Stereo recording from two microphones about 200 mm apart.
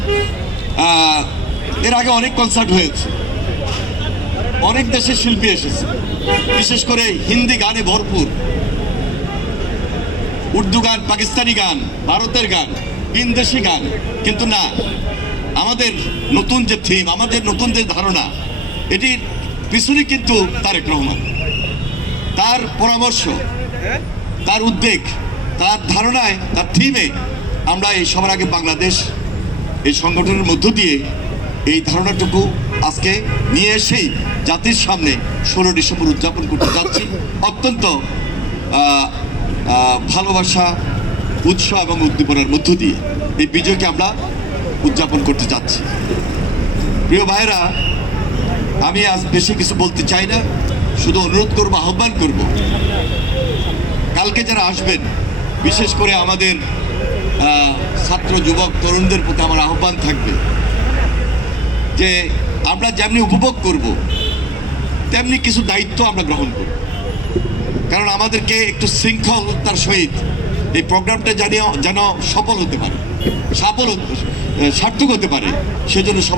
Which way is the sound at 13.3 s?
55° left (ahead or behind).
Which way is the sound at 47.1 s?
55° left (ahead or behind).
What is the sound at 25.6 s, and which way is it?
A man's voice, 55° left (ahead or behind).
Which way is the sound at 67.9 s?
55° left (ahead or behind).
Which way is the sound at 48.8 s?
55° left (ahead or behind).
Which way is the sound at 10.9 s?
55° left (ahead or behind).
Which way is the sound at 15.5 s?
55° left (ahead or behind).